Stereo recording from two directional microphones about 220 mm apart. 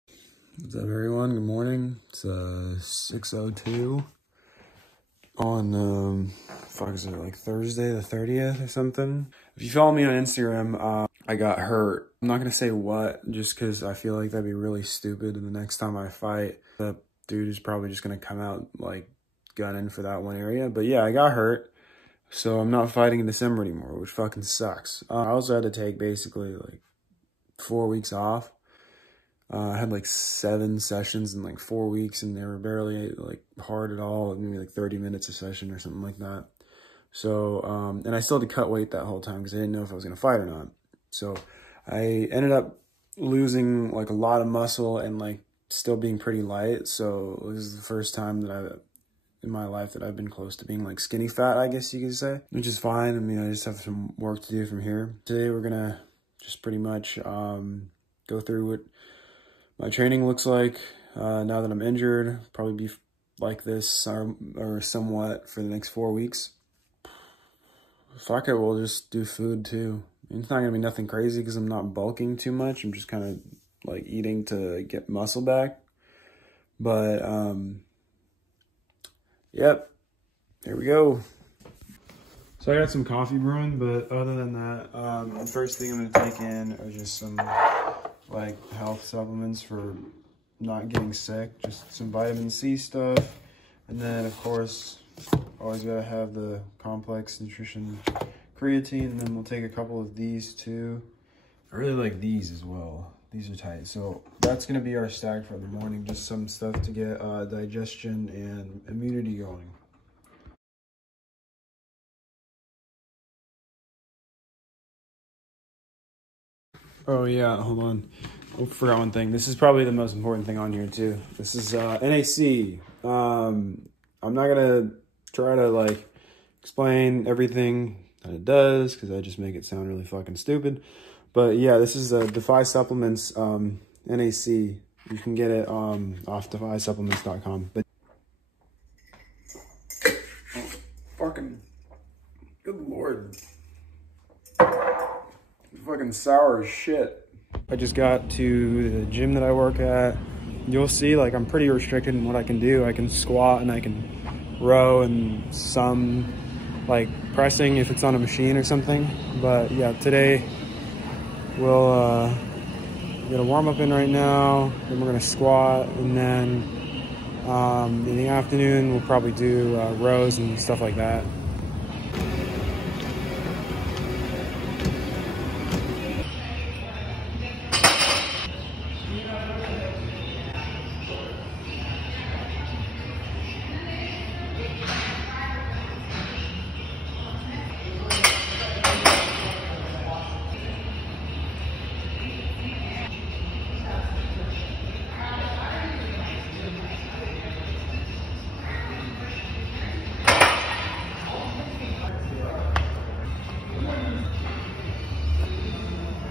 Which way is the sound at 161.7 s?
10° left (ahead or behind).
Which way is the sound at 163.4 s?
10° left (ahead or behind).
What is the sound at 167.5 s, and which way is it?
Speech, 15° left (ahead or behind).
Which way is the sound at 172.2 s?
Centre (ahead or behind).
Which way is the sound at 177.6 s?
5° left (ahead or behind).